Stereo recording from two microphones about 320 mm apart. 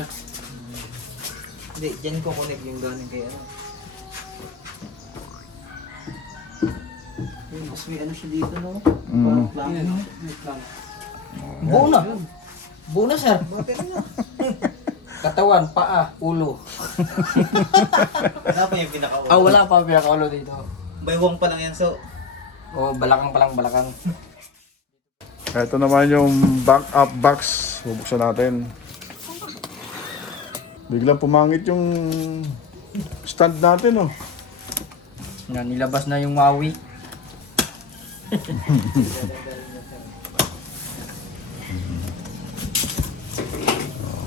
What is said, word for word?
Hindi, dyan ko connect yung galing kay ano. Mas may ano siya dito, no? Mm. Parang plano, no? May plano. Buo na! Buo na, sir! Bakit na? Katawan, paa, ulo. Wala pa yung pinakaulo. Ah, wala pa yung pinakaulo dito. Baywang pa lang yan, so. O, balakang pa lang, balakang. Ito naman yung backup box. Bubuksan natin. Biglang pumangit yung stand natin, oh. Yan, nilabas na yung Maui.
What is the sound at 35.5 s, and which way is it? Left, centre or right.
Speech, centre.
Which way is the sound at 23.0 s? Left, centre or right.
Left.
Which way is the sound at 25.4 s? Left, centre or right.
Centre.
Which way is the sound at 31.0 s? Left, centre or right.
Centre.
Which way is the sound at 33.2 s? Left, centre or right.
Centre.